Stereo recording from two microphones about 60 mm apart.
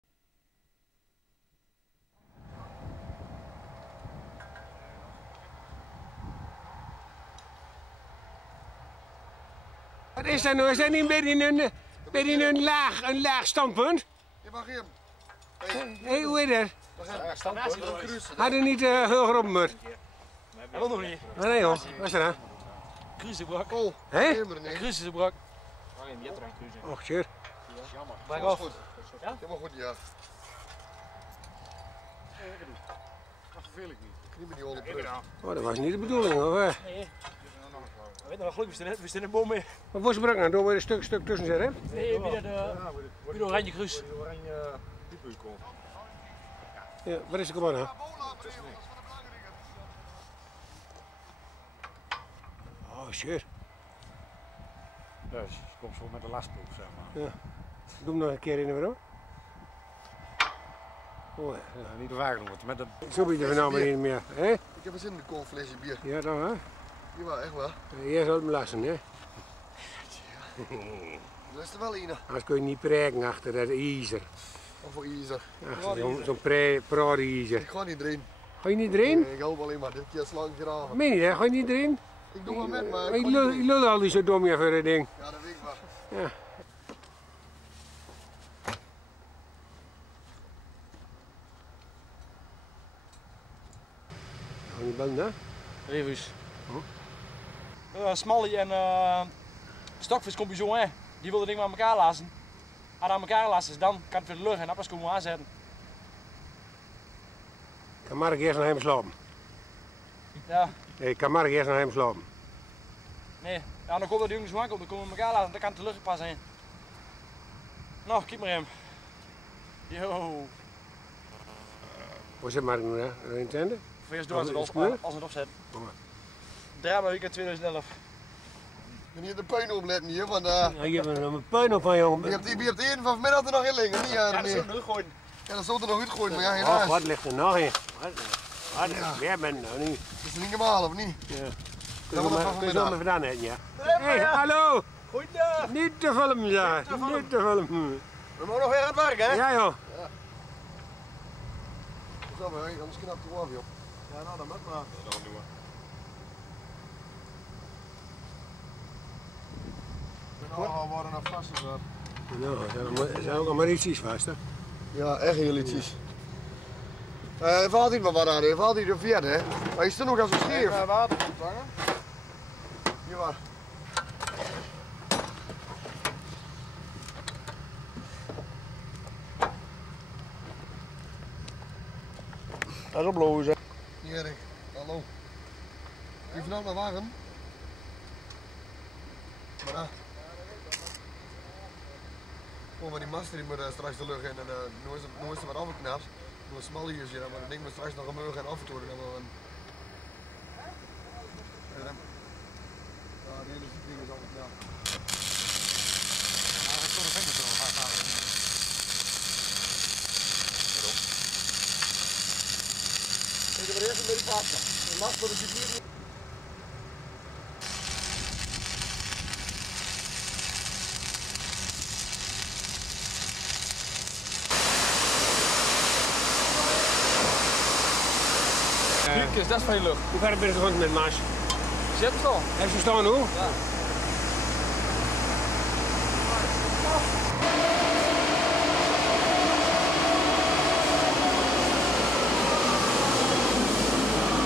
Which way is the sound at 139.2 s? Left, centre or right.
Centre.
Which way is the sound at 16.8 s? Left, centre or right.
Centre.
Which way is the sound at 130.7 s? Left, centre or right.
Right.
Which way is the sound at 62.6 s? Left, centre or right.
Left.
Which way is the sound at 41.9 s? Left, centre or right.
Centre.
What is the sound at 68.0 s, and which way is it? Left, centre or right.
Speech, centre.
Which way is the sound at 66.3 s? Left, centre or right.
Centre.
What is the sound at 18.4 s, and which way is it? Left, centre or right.
A man's voice, centre.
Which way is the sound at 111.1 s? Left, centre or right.
Centre.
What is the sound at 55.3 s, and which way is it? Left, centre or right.
Speech, left.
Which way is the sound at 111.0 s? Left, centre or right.
Centre.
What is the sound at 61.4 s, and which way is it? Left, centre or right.
Speech, centre.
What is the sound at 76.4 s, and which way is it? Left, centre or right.
Speech, centre.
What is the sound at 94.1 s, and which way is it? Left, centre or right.
Vehicle, centre.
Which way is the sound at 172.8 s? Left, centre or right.
Right.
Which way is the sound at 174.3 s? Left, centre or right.
Centre.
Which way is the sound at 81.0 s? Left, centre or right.
Right.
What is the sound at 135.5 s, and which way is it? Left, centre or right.
Speech, centre.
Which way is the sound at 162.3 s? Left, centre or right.
Centre.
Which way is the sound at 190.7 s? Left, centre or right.
Right.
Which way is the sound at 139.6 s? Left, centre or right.
Centre.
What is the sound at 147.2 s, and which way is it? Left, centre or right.
Speech, centre.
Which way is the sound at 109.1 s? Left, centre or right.
Right.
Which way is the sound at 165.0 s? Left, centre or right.
Centre.